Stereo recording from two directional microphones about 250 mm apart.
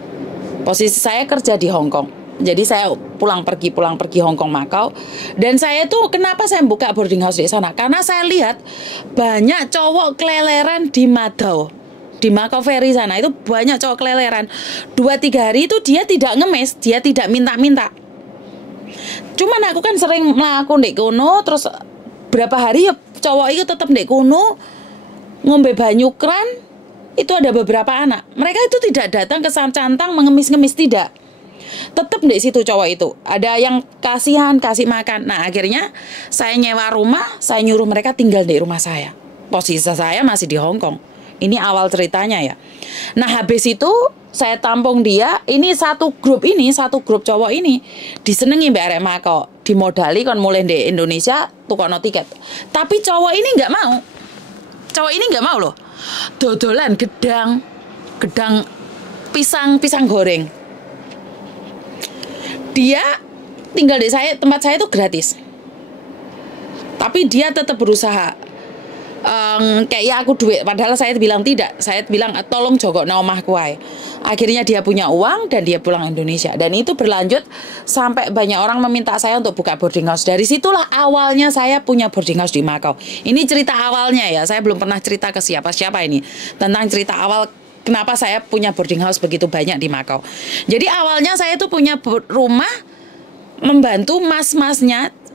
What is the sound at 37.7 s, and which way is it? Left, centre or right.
Speech, right.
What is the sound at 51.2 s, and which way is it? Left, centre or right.
Speech, centre.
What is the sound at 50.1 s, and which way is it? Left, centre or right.
Speech, centre.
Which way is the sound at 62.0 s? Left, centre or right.
Right.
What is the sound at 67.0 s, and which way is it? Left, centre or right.
Speech, right.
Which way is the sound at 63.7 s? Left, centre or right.
Right.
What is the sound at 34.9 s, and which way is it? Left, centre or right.
A woman's voice, right.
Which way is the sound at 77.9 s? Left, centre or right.
Centre.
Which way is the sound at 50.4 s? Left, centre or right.
Right.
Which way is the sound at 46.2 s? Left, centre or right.
Centre.